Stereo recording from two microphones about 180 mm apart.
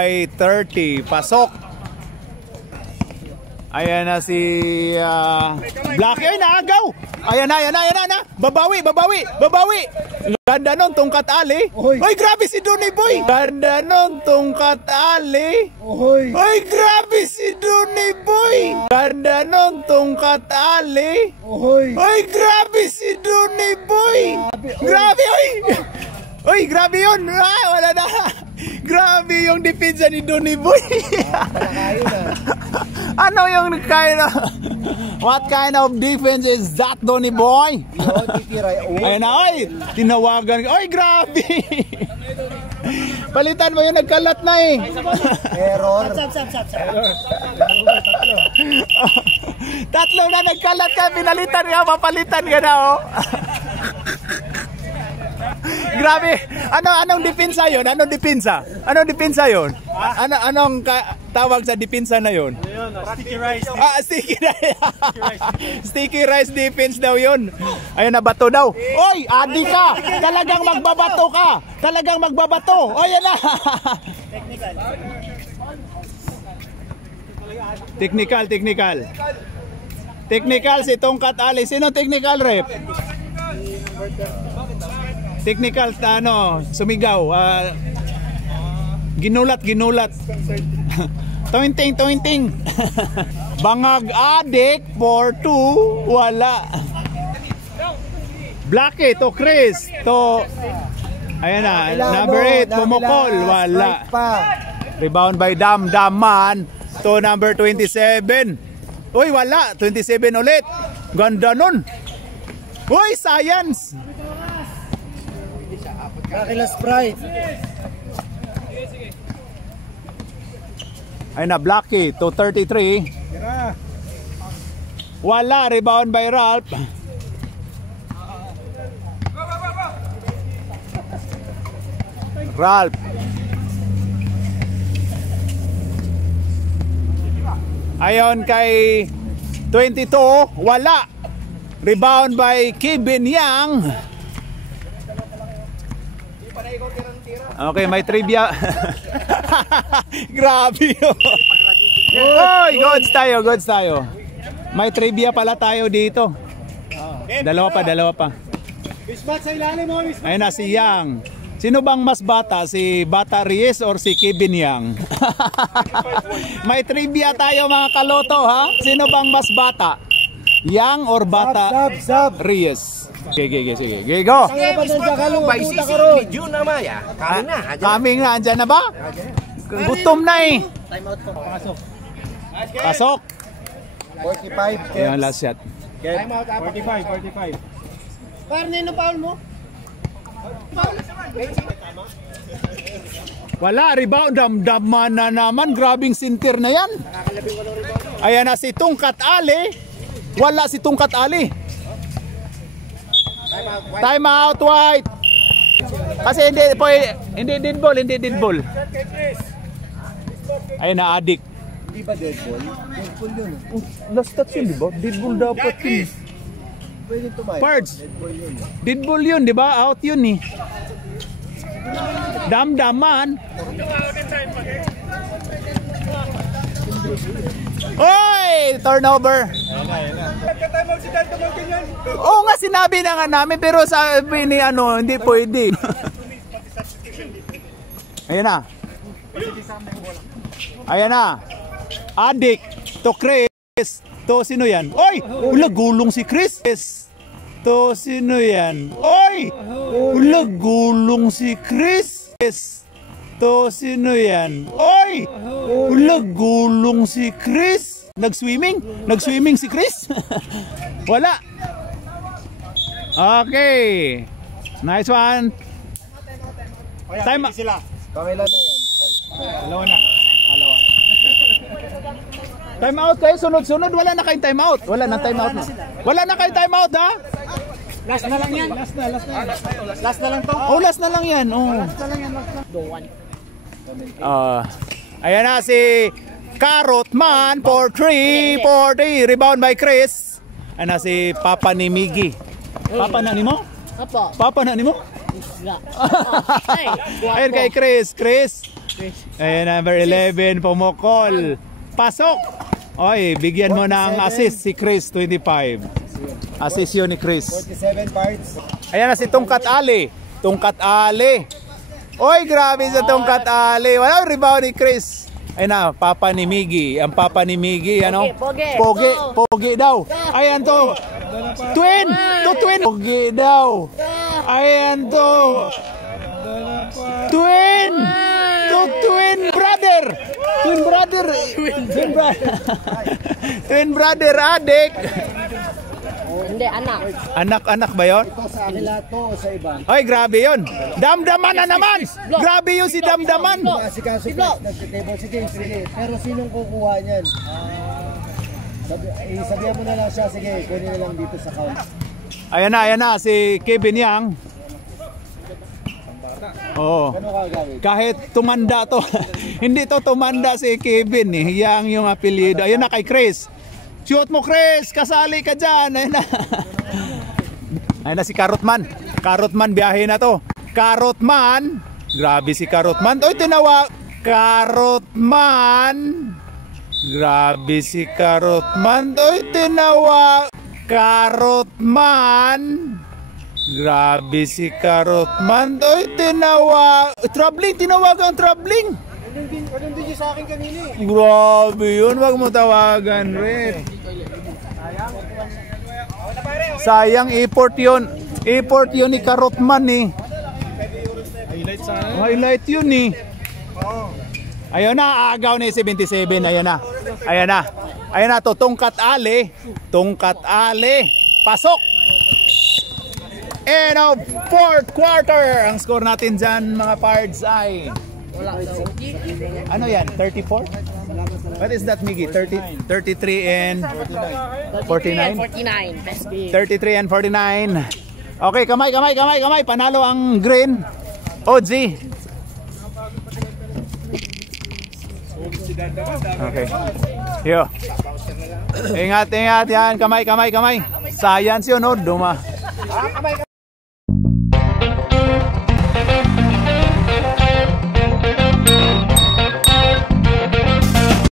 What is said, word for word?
Ay thirty, pasok. Ayan na si uh, Blacky. Ay, naagaw. Ayan na, ayan na, ayan na. Babawi, babawi, babawi. Ganda nun, tungkat ali. Oy, grabe si Donny Boy. Ganda nun, tungkat ali. Oy, Oy grabe si Donny Boy. Ganda nun, tungkat ali. Oy, Oy grabe si Donny Boy. Grabe, oy. Oy, grabe yun. Ah, wala na. Grabe yung depensa ni Donny Boy. Ano yung kind of, what kind of defense is that, Donny Boy? Ayun na, oy, tinawagan. Oy, grabe. Palitan mo yung nagkalat na eh. Error. Tatlo na nagkalat ka, pinalitan ka, papalitan ka na, oh. Grabe. Ano anong depensa 'yon? Anong depensa? Anong depensa 'yon? Ano anong tawag sa depensa na 'yon? Sticky rice. Ah, sticky rice. Sticky rice defense daw 'yon. Ayun na, bato daw. Oy, adi ka. Talagang magbabato ka. Talagang magbabato. Oy, yan na. Technical. Technical, technical. Technical si Tungkat Ali. Sino technical rep? Technical, ano, sumigaw, uh, ginulat, ginulat. Tointing, tointing. Bangag adik for two, wala. Blacky to Chris, to, ayan na, number eight, Bumukol, wala. Rebound by Dam, Daman, to number twenty-seven. Uy, wala, twenty-seven ulit. Ganda nun. Uy, science. Kakila Sprite. Ay na, Blacky to thirty-three. Wala, rebound by Ralph. Ralph. Ayon kay twenty-two, wala. Rebound by Kevin Yang. Okay, may trivia. Grabe yun. Oy, goods tayo, goods tayo. May trivia pala tayo dito. Dalawa pa, dalawa pa. Ayun na si Yang. Sino bang mas bata? Si Bata Reyes or si Kevin Yang? May trivia tayo mga kaloto, ha? Sino bang mas bata? Yang or Bata sab, sab, sab. Reyes? Okay, okay, okay, sige. Okay, go. Kami nga, andyan na ba? Gutom na eh. Pasok. Pasok. forty-five. Ayan, last shot. forty-five, forty-five. Parang nino paul mo? Wala, rebound. Damdaman na naman. Grabing sintir na yan. Ayan na si Tungkat Ali. Wala si Tungkat Ali. Time out, White. Kasi hindi po, hindi dead ball, hindi dead ball. Ayun na, adik. Hindi ba dead ball? Dead ball yun. Last touch yun, di ba? Dead ball dapat yun. Pards. Dead ball yun, di ba? Out yun eh. Damdaman. Oy! Turnover. Oo nga, sinabi na nga namin, pero sabi ni ano, hindi pwede. Ayan na. Ayan na. Addict to Chris. To sino yan? Oy! Ula, gulong si Chris. To sino yan? Oy! Ula, gulong si Chris. To sino yan? Oy! Ula, gulong si Chris. Nag-swimming? Nag-swimming si Chris? Wala. Okay. Nice one. Time. Sila. Pangilan na yan. Dalawa na. Dalawa. Time out kayo. Sunod-sunod. Wala na kayong time out. Wala na time out na. Wala na kayong time out ha? Last na lang yan. Last na. Last na. Last na lang to. Oh, last na lang yan. Oh. Last na lang yan. Last na. Uh, ayan na si Carrot Man for three forty. Rebound by Chris. Ayan na si Papa ni Miggy. Papa na ni mo? Papa. Papa na ni mo? Ayun kay Chris. Chris. Ayan number eleven. Pumukol. Pasok. Oy, bigyan mo ng assist si Chris. twenty-five. Assist yun ni Chris. forty-seven parts. Ayan na si Tungkat Ali. Tungkat Ali. Oy, grabe sa Tungkat Ali. Wala rebound ni Chris. Ayun na, Papa ni Miggy. Ang Papa ni Miggy, ano? Pogi, pogi. Pogi daw. Ayan to. Twin. To twin. Pogi daw. Ayan to. Twin. To twin brother. Twin brother. Twin brother. Twin brother, adik. Hindi, anak. Anak-anak ba yun? Ito sa kanila to, sa iba. Ay, grabe yun. Damdaman na naman. Grabe yun si Damdaman. Pero sinong kukuha niyan? Sabihan mo na lang siya. Sige, kunin na lang dito sa count. Ayan na, ayan na. Si Kevin Yang. Oo. Kahit tumanda to. Hindi to tumanda si Kevin eh. Yang yung apelyido. Ayan na kay Chris. Shoot mo Chris, kasali ka dyan. Ayun na. Ayun na si Carrotman. Carrotman, biyahe na to. Carrotman. Grabe si Carrotman. Oy, tinawa. Carrotman. Grabe si Carrotman. Oy, tinawa. Carrotman. Grabe si Carrotman. Oy, tinawa. Troubling, tinawagan troubling. Anong din sa akin kanina eh. Grabe yun, wag mo tawagan rin. Sayang effort yun. Effort yun ni Carrotman eh. Highlight sana. Highlight yun eh. Ayun na, agaw na seventy-seven. Ayun na. Ayun na. Ayun na to, Tungkat Ali. Tungkat Ali. Pasok. And of fourth quarter. Ang score natin dyan mga pards ay ano yan? thirty-four? What is that, Miggy? thirty, thirty-three and forty-nine? forty-nine. thirty-three and forty-nine. Okay, kamay, kamay, kamay, kamay. Panalo ang green. O G. Okay. Yo. Ingat, ingat yan. Kamay, kamay, kamay. Science yun, no? Duma.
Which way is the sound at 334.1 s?
15° left (ahead or behind).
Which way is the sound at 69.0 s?
35° left (ahead or behind).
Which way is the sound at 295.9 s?
25° left (ahead or behind).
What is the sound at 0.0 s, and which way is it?
Speech, 45° right (ahead or behind).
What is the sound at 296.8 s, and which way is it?
Speech, 35° left (ahead or behind).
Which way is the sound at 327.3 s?
45° left (ahead or behind).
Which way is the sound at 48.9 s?
30° left (ahead or behind).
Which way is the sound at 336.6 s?
25° right (ahead or behind).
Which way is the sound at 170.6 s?
30° left (ahead or behind).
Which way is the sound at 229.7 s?
30° left (ahead or behind).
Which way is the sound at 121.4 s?
15° left (ahead or behind).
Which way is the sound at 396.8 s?
15° right (ahead or behind).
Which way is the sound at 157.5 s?
45° left (ahead or behind).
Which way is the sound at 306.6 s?
25° left (ahead or behind).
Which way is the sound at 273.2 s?
25° left (ahead or behind).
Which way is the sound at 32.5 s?
20° left (ahead or behind).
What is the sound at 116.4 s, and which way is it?
Speech, 65° right (ahead or behind).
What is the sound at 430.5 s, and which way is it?
Speech, 20° left (ahead or behind).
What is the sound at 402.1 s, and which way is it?
Speech, 50° left (ahead or behind).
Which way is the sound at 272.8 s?
40° left (ahead or behind).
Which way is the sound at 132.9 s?
55° right (ahead or behind).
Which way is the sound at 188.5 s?
40° right (ahead or behind).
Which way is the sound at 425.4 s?
60° right (ahead or behind).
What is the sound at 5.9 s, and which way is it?
Speech, 45° left (ahead or behind).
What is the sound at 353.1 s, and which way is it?
Speech, 35° left (ahead or behind).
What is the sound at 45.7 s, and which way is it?
Speech, 20° right (ahead or behind).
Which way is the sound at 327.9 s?
65° left (ahead or behind).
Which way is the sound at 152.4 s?
15° right (ahead or behind).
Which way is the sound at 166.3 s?
35° left (ahead or behind).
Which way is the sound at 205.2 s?
30° right (ahead or behind).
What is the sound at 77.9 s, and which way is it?
Speech, 50° left (ahead or behind).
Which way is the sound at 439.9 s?
35° right (ahead or behind).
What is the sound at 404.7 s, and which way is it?
Speech, 40° left (ahead or behind).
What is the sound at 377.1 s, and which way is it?
Speech, 45° right (ahead or behind).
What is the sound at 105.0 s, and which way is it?
Speech, 30° left (ahead or behind).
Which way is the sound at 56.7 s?
20° right (ahead or behind).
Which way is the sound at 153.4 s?
25° left (ahead or behind).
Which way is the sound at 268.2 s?
15° right (ahead or behind).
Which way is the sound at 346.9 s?
45° right (ahead or behind).